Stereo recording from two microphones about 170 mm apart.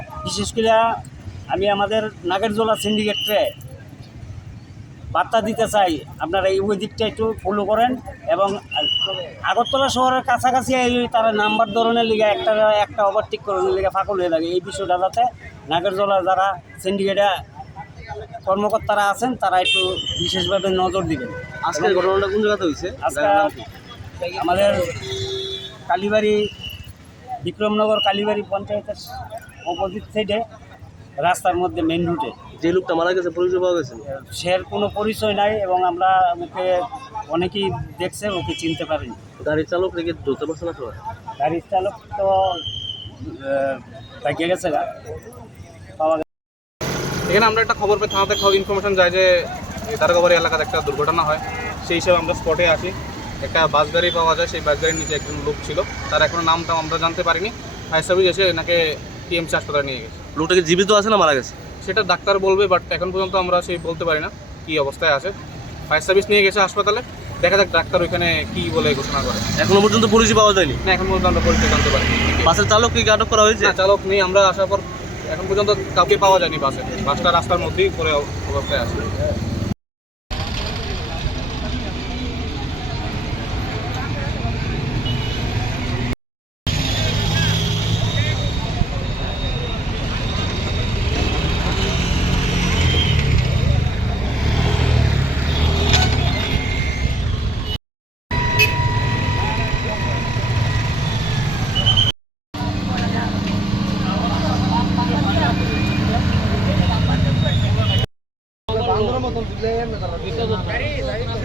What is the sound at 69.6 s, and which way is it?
Speech, 10° right (ahead or behind).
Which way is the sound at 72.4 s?
15° right (ahead or behind).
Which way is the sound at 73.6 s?
30° left (ahead or behind).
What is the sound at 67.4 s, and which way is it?
Speech, 35° left (ahead or behind).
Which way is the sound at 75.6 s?
30° left (ahead or behind).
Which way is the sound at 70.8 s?
35° left (ahead or behind).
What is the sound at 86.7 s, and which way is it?
Music, 60° left (ahead or behind).